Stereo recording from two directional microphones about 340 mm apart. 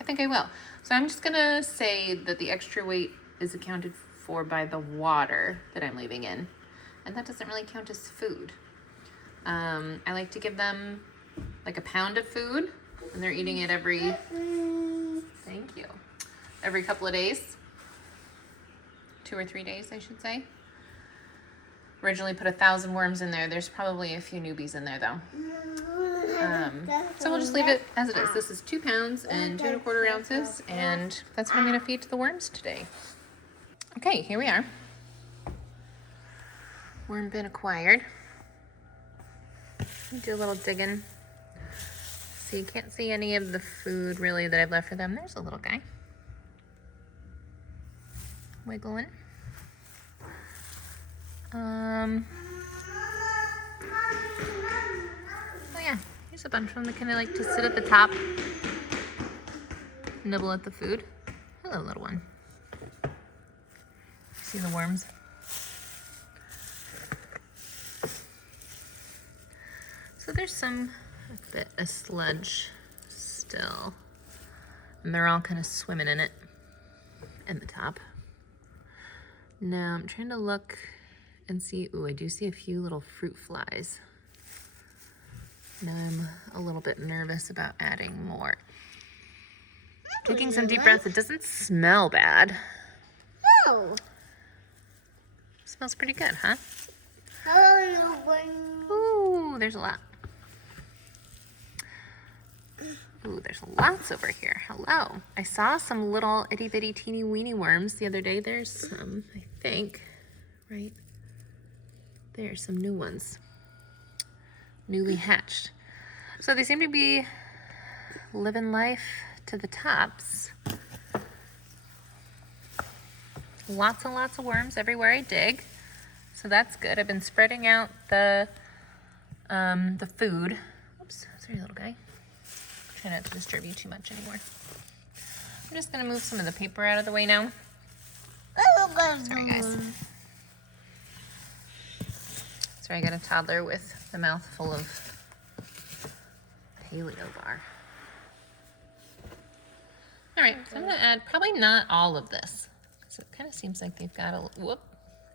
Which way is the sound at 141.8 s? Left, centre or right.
Right.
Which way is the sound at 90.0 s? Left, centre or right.
Centre.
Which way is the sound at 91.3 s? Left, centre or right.
Centre.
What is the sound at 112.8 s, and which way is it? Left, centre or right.
Speech, right.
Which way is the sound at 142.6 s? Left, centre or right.
Centre.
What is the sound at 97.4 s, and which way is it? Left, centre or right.
Child singing, right.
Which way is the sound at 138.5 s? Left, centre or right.
Right.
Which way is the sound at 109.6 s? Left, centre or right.
Centre.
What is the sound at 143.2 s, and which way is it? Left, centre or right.
A woman's voice, centre.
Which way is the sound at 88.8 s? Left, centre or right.
Centre.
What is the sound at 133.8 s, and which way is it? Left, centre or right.
A woman's voice, centre.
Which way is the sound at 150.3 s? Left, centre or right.
Centre.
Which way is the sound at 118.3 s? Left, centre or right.
Centre.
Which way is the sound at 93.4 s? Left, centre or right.
Right.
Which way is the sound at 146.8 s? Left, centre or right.
Centre.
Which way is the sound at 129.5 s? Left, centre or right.
Centre.